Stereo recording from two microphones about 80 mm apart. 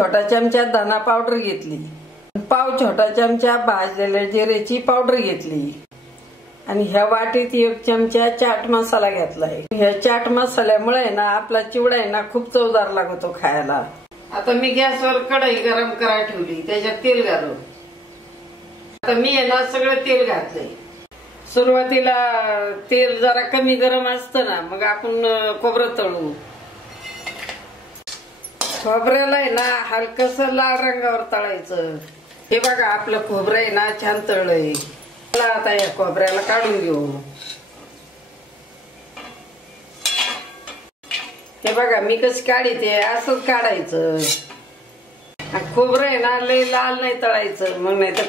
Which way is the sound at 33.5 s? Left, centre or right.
Left.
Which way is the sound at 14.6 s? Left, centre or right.
Centre.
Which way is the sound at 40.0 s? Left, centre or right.
Centre.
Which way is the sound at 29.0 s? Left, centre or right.
Left.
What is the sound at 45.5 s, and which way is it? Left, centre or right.
A man's voice, left.